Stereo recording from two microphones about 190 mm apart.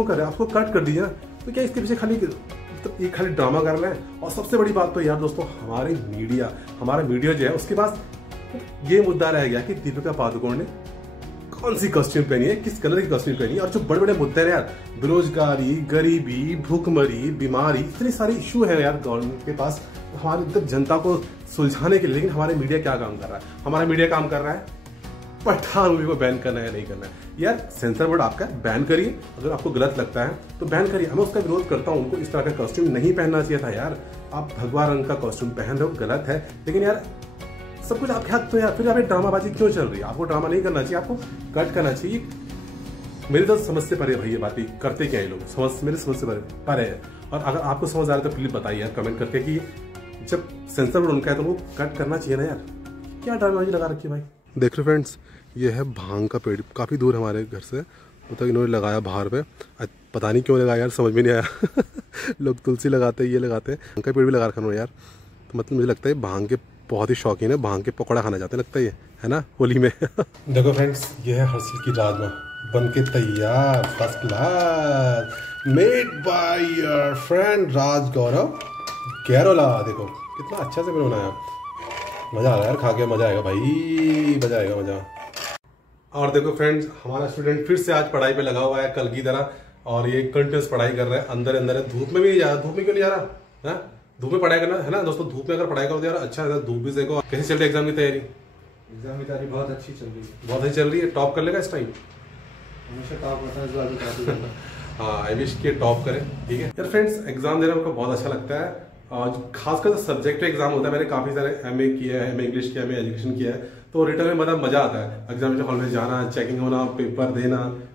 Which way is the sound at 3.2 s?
10° right (ahead or behind).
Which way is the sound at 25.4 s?
15° right (ahead or behind).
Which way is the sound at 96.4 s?
Centre (ahead or behind).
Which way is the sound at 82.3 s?
Centre (ahead or behind).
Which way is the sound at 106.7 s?
5° right (ahead or behind).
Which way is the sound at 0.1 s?
15° right (ahead or behind).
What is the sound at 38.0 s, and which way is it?
Speech, 15° right (ahead or behind).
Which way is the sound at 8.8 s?
15° right (ahead or behind).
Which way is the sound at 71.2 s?
Centre (ahead or behind).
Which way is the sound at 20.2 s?
15° right (ahead or behind).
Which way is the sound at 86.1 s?
Centre (ahead or behind).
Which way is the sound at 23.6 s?
Centre (ahead or behind).